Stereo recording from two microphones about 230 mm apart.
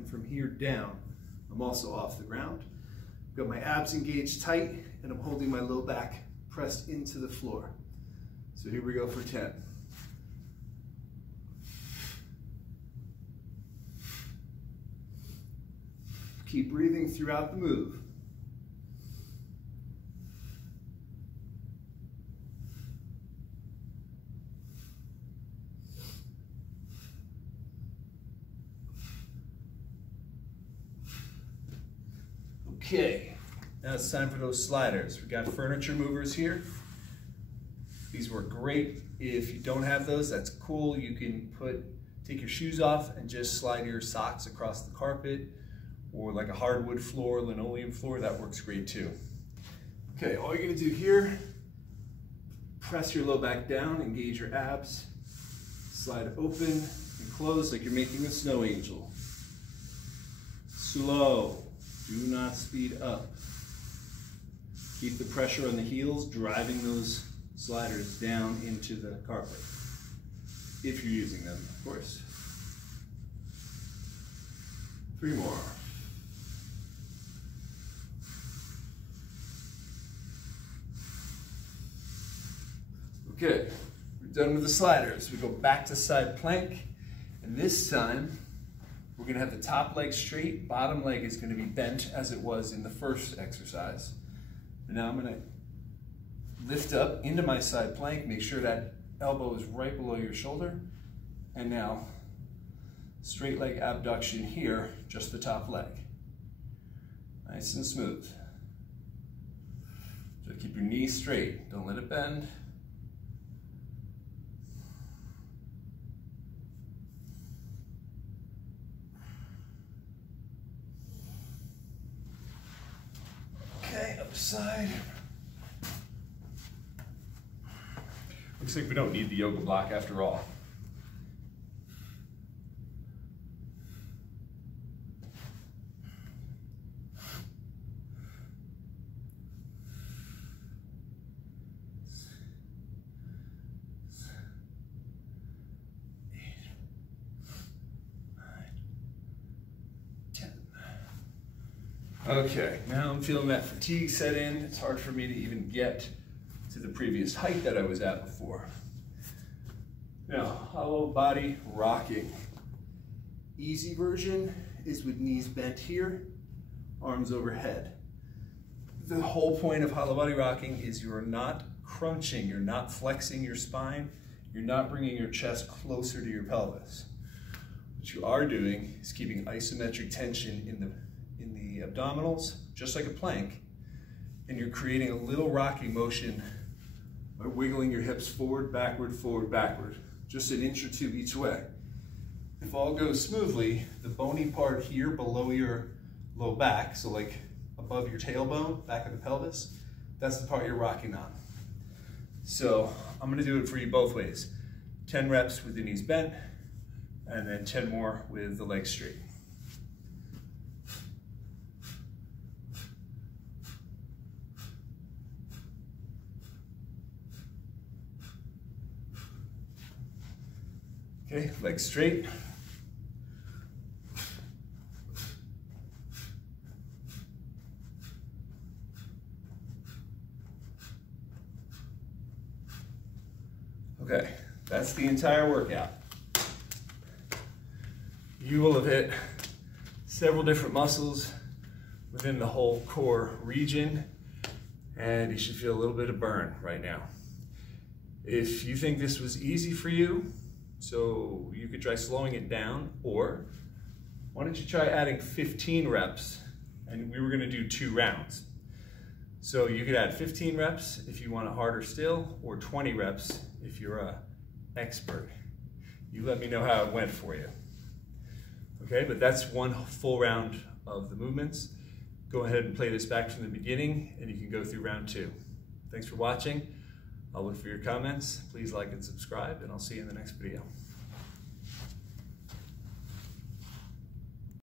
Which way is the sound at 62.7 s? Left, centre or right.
Centre.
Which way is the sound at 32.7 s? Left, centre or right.
Centre.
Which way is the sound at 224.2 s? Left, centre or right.
Centre.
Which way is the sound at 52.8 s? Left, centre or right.
Centre.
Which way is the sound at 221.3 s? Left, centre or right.
Centre.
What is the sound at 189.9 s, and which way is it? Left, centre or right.
Speech, centre.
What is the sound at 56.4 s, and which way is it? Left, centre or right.
Speech, centre.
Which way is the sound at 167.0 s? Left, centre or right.
Centre.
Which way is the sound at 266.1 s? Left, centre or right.
Centre.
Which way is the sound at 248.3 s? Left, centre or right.
Centre.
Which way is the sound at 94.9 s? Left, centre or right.
Centre.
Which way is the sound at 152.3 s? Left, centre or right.
Centre.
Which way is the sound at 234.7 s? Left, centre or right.
Centre.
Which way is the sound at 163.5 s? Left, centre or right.
Centre.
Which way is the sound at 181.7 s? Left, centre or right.
Centre.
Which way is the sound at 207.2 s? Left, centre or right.
Centre.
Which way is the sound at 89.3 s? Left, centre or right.
Centre.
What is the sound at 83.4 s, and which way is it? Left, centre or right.
A man's voice, centre.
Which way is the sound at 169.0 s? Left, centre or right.
Centre.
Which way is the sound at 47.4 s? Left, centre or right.
Centre.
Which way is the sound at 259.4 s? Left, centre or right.
Centre.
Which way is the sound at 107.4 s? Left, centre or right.
Centre.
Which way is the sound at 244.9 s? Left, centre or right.
Centre.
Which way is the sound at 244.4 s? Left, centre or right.
Centre.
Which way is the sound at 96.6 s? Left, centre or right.
Centre.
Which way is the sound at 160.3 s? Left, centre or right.
Centre.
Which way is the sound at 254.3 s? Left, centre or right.
Centre.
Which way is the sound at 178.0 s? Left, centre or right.
Centre.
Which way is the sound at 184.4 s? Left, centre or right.
Centre.